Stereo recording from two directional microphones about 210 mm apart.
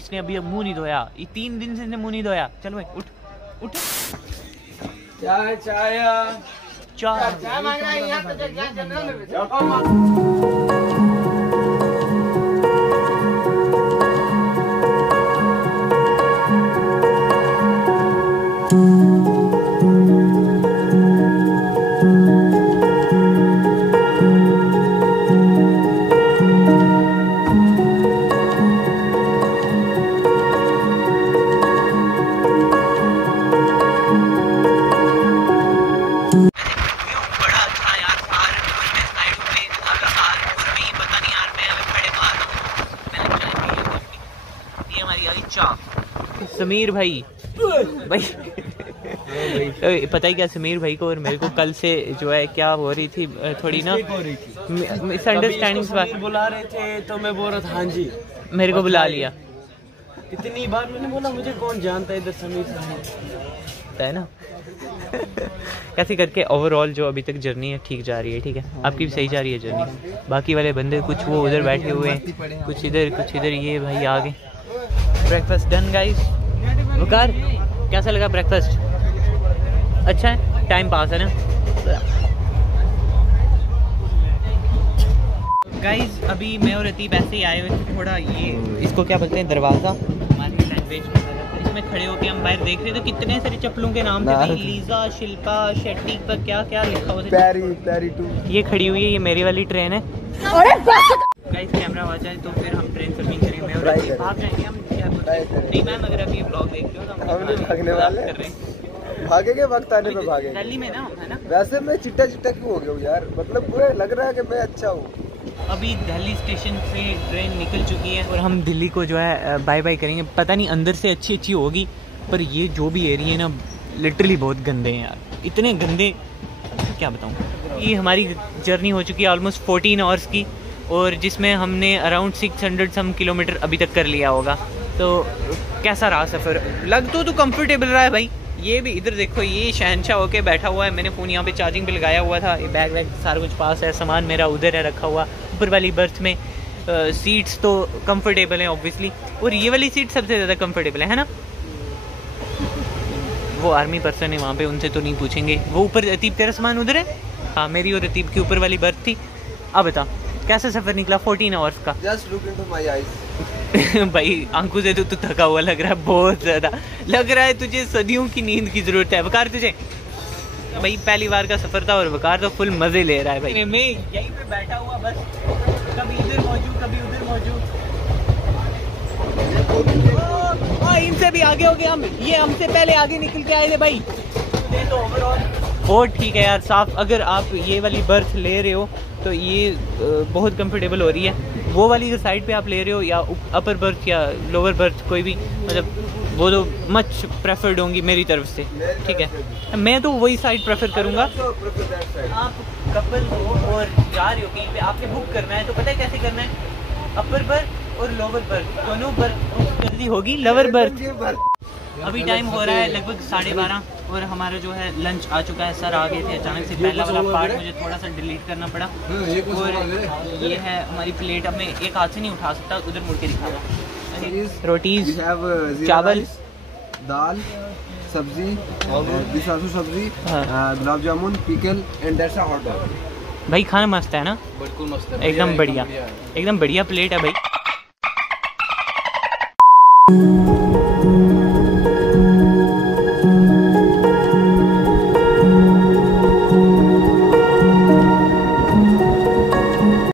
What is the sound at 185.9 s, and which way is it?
Speech, 5° left (ahead or behind).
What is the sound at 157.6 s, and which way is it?
Speech, 5° left (ahead or behind).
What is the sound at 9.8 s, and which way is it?
Music, centre (ahead or behind).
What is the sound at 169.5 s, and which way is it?
Speech, 10° right (ahead or behind).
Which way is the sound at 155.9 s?
10° left (ahead or behind).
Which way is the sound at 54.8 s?
10° left (ahead or behind).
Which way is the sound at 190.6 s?
5° right (ahead or behind).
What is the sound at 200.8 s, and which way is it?
Speech, 5° right (ahead or behind).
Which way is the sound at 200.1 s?
15° left (ahead or behind).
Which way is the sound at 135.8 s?
Centre (ahead or behind).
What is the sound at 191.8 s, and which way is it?
Speech, 10° left (ahead or behind).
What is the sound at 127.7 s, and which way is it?
Speech, 5° right (ahead or behind).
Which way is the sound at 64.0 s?
15° left (ahead or behind).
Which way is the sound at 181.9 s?
30° left (ahead or behind).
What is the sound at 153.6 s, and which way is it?
Speech, 10° right (ahead or behind).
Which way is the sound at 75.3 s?
10° left (ahead or behind).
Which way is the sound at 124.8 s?
25° right (ahead or behind).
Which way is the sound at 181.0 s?
45° left (ahead or behind).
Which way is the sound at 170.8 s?
Centre (ahead or behind).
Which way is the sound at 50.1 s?
15° left (ahead or behind).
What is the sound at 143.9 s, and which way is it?
Speech, centre (ahead or behind).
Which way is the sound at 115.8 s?
Centre (ahead or behind).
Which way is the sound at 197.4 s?
25° left (ahead or behind).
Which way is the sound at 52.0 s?
10° left (ahead or behind).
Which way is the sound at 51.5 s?
20° left (ahead or behind).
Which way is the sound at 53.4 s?
25° left (ahead or behind).